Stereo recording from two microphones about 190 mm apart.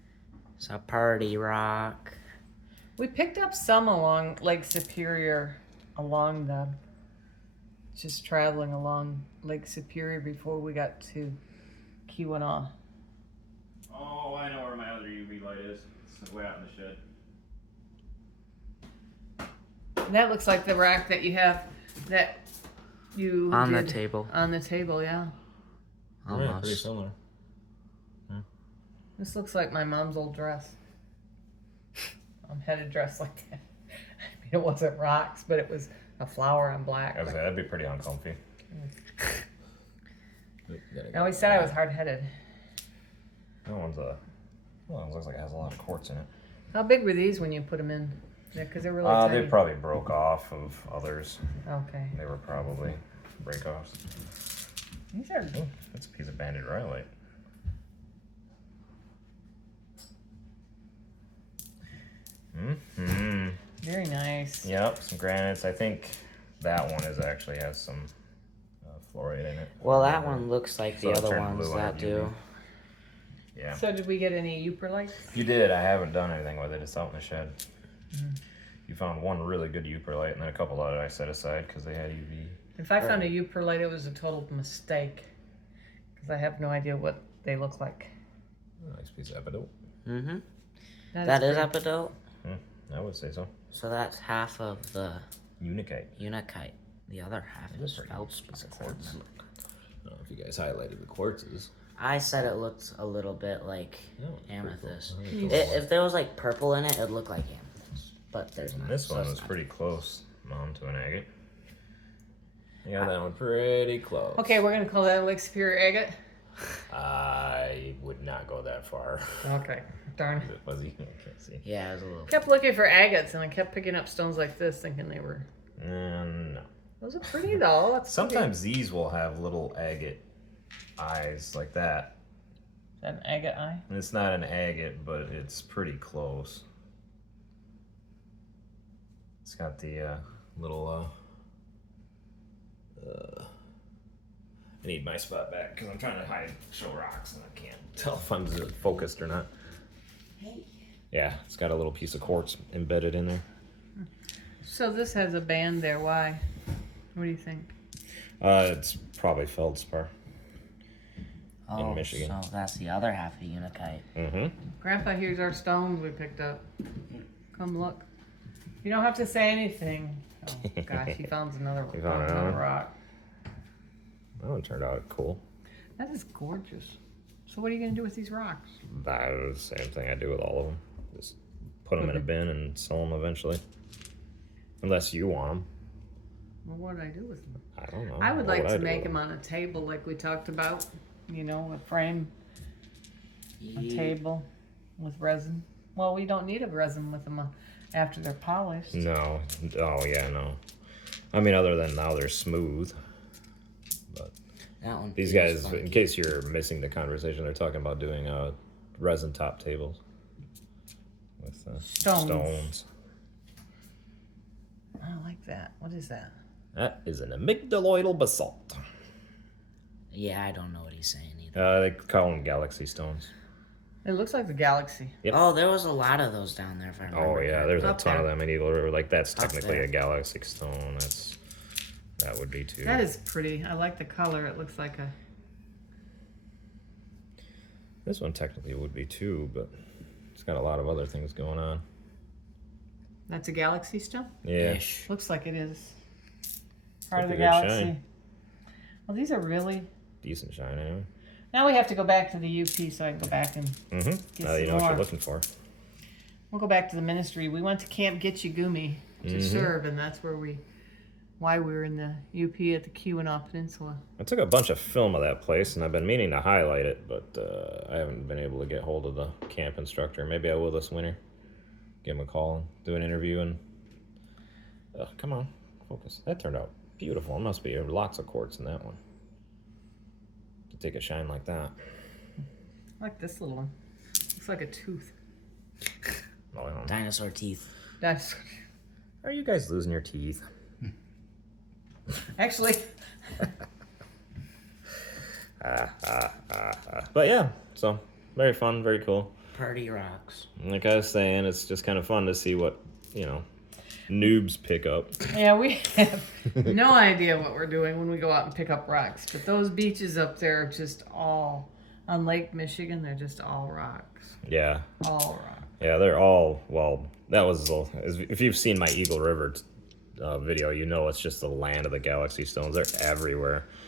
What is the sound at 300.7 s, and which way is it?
Speech, 30° right (ahead or behind).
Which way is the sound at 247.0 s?
35° right (ahead or behind).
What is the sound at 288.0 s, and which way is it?
Speech, 55° right (ahead or behind).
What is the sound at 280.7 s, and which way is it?
Speech, 30° right (ahead or behind).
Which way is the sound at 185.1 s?
25° right (ahead or behind).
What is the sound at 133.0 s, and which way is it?
Speech, 30° right (ahead or behind).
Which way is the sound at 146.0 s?
60° left (ahead or behind).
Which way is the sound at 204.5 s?
65° left (ahead or behind).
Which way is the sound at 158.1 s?
40° right (ahead or behind).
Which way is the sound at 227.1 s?
45° right (ahead or behind).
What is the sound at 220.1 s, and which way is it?
Speech, 55° left (ahead or behind).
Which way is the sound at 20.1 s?
50° right (ahead or behind).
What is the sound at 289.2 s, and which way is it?
A woman's voice, 20° right (ahead or behind).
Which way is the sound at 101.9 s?
10° right (ahead or behind).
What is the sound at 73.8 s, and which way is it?
Speech, 40° right (ahead or behind).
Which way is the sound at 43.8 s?
30° left (ahead or behind).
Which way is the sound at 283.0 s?
60° right (ahead or behind).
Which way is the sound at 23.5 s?
5° left (ahead or behind).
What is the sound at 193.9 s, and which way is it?
Speech, 35° right (ahead or behind).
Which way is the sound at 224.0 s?
50° right (ahead or behind).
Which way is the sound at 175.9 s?
55° right (ahead or behind).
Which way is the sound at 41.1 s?
60° right (ahead or behind).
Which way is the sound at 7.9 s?
45° right (ahead or behind).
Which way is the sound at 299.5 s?
65° left (ahead or behind).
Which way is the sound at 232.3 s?
50° right (ahead or behind).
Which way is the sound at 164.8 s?
60° right (ahead or behind).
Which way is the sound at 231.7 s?
10° right (ahead or behind).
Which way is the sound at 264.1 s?
40° right (ahead or behind).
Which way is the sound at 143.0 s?
40° left (ahead or behind).